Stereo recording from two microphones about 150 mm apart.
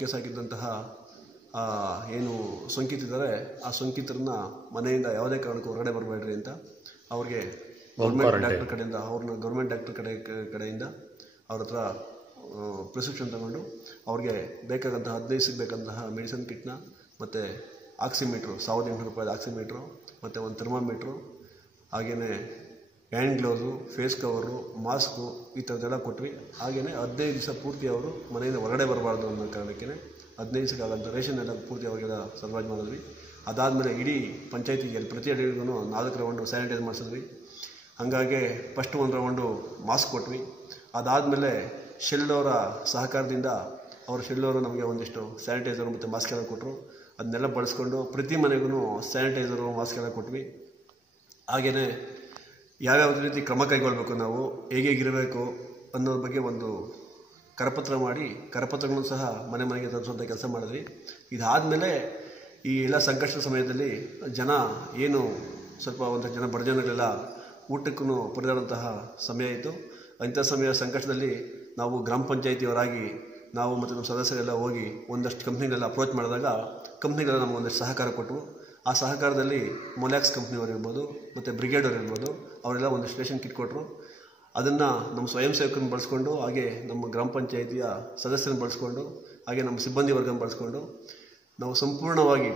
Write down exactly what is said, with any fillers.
Case ಆಗಿದ್ದಂತಹ ಏನು ಸೋಂಕಿತಿದ್ದಾರೆ ಆ ಸೋಂಕಿತರನ್ನ ಮನೆಯಿಂದ ಯಾವುದೇ ಕಾರಣಕ್ಕೂ ಹೊರಗಡೆ ಬರಬೇಡ್ರಿ ಅಂತ ಅವ್ರಿಗೆ ಗೌರ್ಮೆಂಟ್ ಡಾಕ್ಟರ್ ಕಡೆಯಿಂದ ಅವ್ರನ್ನ ಗೌರ್ಮೆಂಟ್ ಡಾಕ್ಟರ್ ಕಡೆ ಕಡೆಯಿಂದ ಅವ್ರ ಹತ್ರ ಪ್ರಿಸ್ಕ್ರಿಪ್ಷನ್ ತಗೊಂಡು ಅವ್ರಿಗೆ ಬೇಕಾದಂತಹ ಹದಿನೈದು ಸಿಗಬೇಕಂತಹ ಮೆಡಿಸಿನ್ ಕಿಟ್ನ ಮತ್ತು ಆಕ್ಸಿಮೀಟ್ರು ಸಾವಿರದ ಎಂಟುನೂರು ರೂಪಾಯಿದ ಆಕ್ಸಿಮೀಟ್ರು ಮತ್ತು ಒಂದು ಥರ್ಮಾಮೀಟ್ರು ಹಾಗೆಯೇ hand gloves face cover mask ಈ ಥರದ್ದೆಲ್ಲ ಕೊಟ್ವಿ. ಹಾಗೆಯೇ ಹದಿನೈದು ದಿವಸ ಪೂರ್ತಿ ಅವರು ಮನೆಯಿಂದ ಹೊರಗಡೆ ಬರಬಾರ್ದು ಅನ್ನೋ ಕಾರಣಕ್ಕೆ ಹದಿನೈದು ದಿವಸಕ್ಕಾಗಂಥ ರೇಷನ್ ಎಲ್ಲ ಪೂರ್ತಿ ಅವರಿಗೆಲ್ಲ ಸರಬರಾಜು ಮಾಡಿದ್ವಿ. ಅದಾದಮೇಲೆ ಇಡೀ ಪಂಚಾಯತಿಗೆ ಪ್ರತಿ ಅಡಿಗೂ ನಾಲ್ಕು ರೌಂಡು ಸ್ಯಾನಿಟೈಸ್ ಮಾಡಿಸಿದ್ವಿ. ಹಾಗಾಗಿ ಫಸ್ಟ್ ಒಂದು ರೌಂಡು ಮಾಸ್ಕ್ ಕೊಟ್ವಿ. ಅದಾದಮೇಲೆ ಶೆಲ್ಡ್ ಅವರ ಸಹಕಾರದಿಂದ ಅವರು ಶೆಲ್ಡ್ ಅವರು ನಮಗೆ ಒಂದಿಷ್ಟು ಸ್ಯಾನಿಟೈಸರು ಮತ್ತು ಮಾಸ್ಕ್ ಎಲ್ಲ ಕೊಟ್ಟರು. ಅದನ್ನೆಲ್ಲ ಬಳಸ್ಕೊಂಡು ಪ್ರತಿ ಮನೆಗೂ ಸ್ಯಾನಿಟೈಸರು ಮಾಸ್ಕ್ ಎಲ್ಲ ಕೊಟ್ವಿ. ಹಾಗೆಯೇ ಯಾವ್ಯಾವ ರೀತಿ ಕ್ರಮ ಕೈಗೊಳ್ಳಬೇಕು, ನಾವು ಹೇಗೆ ಹೇಗಿರಬೇಕು ಅನ್ನೋದ್ರ ಬಗ್ಗೆ ಒಂದು ಕರಪತ್ರ ಮಾಡಿ ಕರಪತ್ರಗಳನ್ನು ಸಹ ಮನೆ ಮನೆಗೆ ತರಿಸುವಂಥ ಕೆಲಸ ಮಾಡಿದ್ವಿ. ಇದಾದಮೇಲೆ ಈ ಎಲ್ಲ ಸಂಕಷ್ಟ ಸಮಯದಲ್ಲಿ ಜನ ಏನು ಸ್ವಲ್ಪ ಒಂದು ಜನ ಬಡ ಜನಗಳೆಲ್ಲ ಊಟಕ್ಕೂ ಪಡೆದಂತಹ ಸಮಯ ಇತ್ತು. ಅಂಥ ಸಮಯ ಸಂಕಷ್ಟದಲ್ಲಿ ನಾವು ಗ್ರಾಮ ಪಂಚಾಯಿತಿಯವರಾಗಿ ನಾವು ಮತ್ತು ನಮ್ಮ ಸದಸ್ಯರೆಲ್ಲ ಹೋಗಿ ಒಂದಷ್ಟು ಕಂಪ್ನಿಗಳೆಲ್ಲ ಅಪ್ರೋಚ್ ಮಾಡಿದಾಗ ಕಂಪ್ನಿಗಳೆಲ್ಲ ನಮಗೆ ಒಂದಷ್ಟು ಸಹಕಾರ ಕೊಟ್ಟರು. ಆ ಸಹಕಾರದಲ್ಲಿ ಮೊಲ್ಯಾಕ್ಸ್ ಕಂಪ್ನಿಯವರು ಇರ್ಬೋದು ಮತ್ತು ಬ್ರಿಗೇಡ್ ಅವರು ಇರ್ಬೋದು, ಅವರೆಲ್ಲ ಒಂದು ಸ್ಟೇಷನ್ ಕಿಟ್ ಕೊಟ್ಟರು. ಅದನ್ನು ನಮ್ಮ ಸ್ವಯಂ ಸೇವಕರನ್ನ ಬಳಸ್ಕೊಂಡು, ಹಾಗೆ ನಮ್ಮ ಗ್ರಾಮ ಪಂಚಾಯಿತಿಯ ಸದಸ್ಯರನ್ನು ಬಳಸ್ಕೊಂಡು, ಹಾಗೆ ನಮ್ಮ ಸಿಬ್ಬಂದಿ ವರ್ಗನ ಬಳಸ್ಕೊಂಡು ನಾವು ಸಂಪೂರ್ಣವಾಗಿ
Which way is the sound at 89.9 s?
5° right (ahead or behind).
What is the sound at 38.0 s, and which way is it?
A man's voice, 10° right (ahead or behind).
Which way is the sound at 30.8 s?
15° right (ahead or behind).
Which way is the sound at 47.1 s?
10° right (ahead or behind).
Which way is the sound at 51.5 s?
15° right (ahead or behind).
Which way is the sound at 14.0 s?
10° right (ahead or behind).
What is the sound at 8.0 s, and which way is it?
A man's voice, 25° right (ahead or behind).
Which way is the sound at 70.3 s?
5° right (ahead or behind).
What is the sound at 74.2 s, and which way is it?
A man's voice, 10° right (ahead or behind).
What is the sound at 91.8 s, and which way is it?
A man's voice, 15° right (ahead or behind).